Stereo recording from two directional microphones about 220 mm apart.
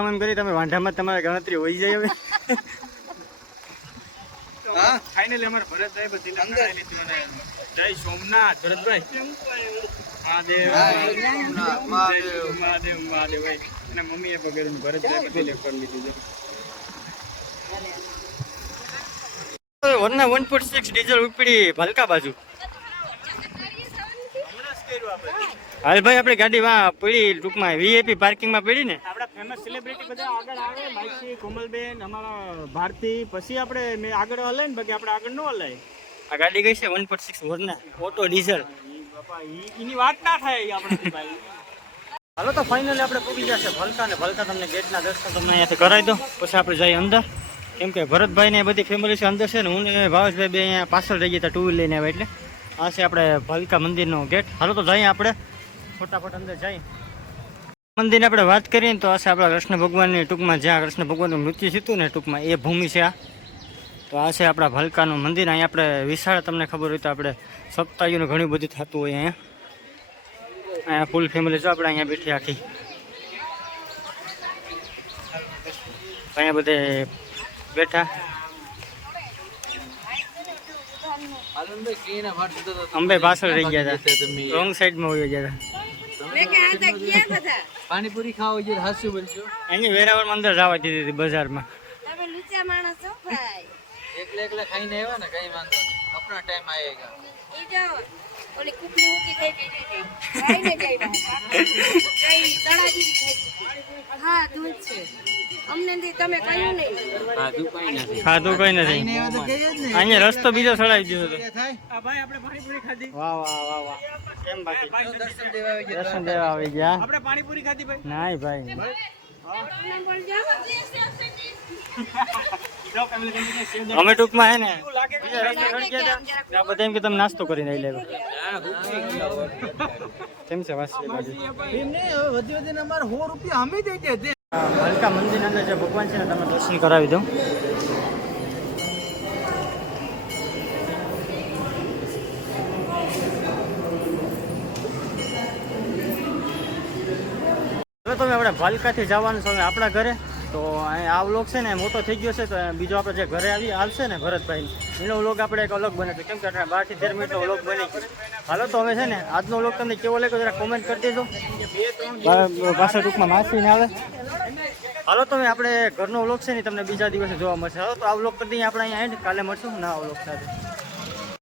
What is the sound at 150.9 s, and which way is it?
Speech, centre (ahead or behind).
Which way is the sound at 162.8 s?
10° left (ahead or behind).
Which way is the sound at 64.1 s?
35° left (ahead or behind).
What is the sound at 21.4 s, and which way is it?
Speech, centre (ahead or behind).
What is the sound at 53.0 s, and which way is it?
Speech, 35° left (ahead or behind).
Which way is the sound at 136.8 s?
15° right (ahead or behind).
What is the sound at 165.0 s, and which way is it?
Speech, 20° right (ahead or behind).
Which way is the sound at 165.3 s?
10° right (ahead or behind).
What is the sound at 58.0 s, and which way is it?
Speech, 35° left (ahead or behind).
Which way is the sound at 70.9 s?
5° right (ahead or behind).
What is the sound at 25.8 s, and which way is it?
A man's voice, centre (ahead or behind).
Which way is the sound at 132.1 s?
30° right (ahead or behind).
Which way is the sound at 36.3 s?
5° right (ahead or behind).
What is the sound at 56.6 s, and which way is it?
Speech, 5° right (ahead or behind).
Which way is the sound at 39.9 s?
Centre (ahead or behind).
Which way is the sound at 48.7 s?
Centre (ahead or behind).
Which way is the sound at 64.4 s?
40° left (ahead or behind).